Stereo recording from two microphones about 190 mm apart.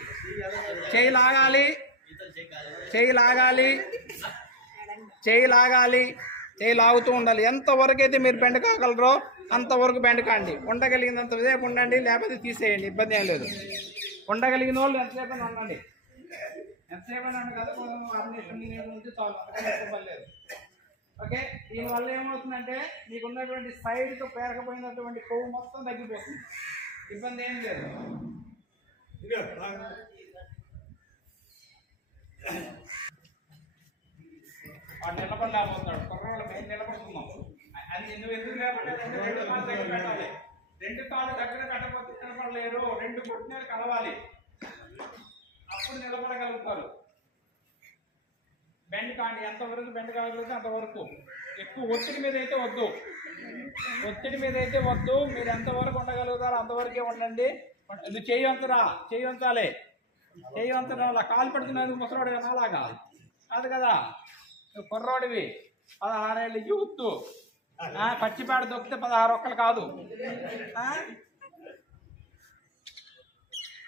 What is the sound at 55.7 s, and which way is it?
A man's voice, 30° left (ahead or behind).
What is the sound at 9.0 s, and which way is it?
Speech, 35° left (ahead or behind).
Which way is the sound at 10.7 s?
45° left (ahead or behind).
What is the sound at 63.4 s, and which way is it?
A man's voice, 55° left (ahead or behind).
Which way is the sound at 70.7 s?
15° left (ahead or behind).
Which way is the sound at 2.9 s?
65° left (ahead or behind).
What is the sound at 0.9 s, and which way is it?
Speech, 65° left (ahead or behind).